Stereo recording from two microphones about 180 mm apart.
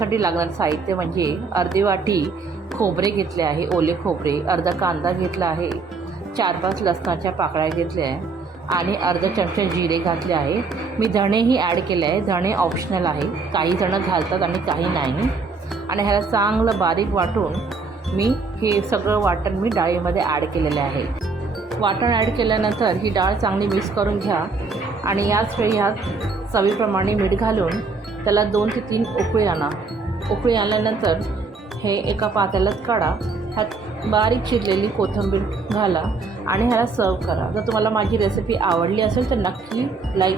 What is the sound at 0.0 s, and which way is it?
A woman's voice, 15° right (ahead or behind).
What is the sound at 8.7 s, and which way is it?
A woman's voice, 20° right (ahead or behind).